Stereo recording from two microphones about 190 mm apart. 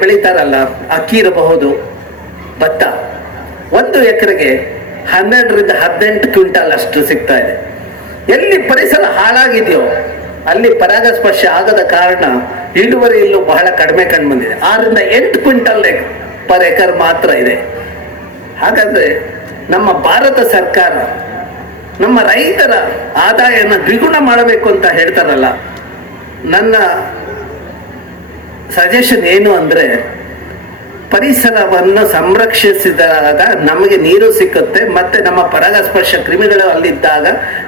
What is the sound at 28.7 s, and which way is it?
A man's voice, 50° right (ahead or behind).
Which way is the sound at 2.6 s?
50° right (ahead or behind).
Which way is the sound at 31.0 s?
50° right (ahead or behind).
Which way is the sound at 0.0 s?
45° right (ahead or behind).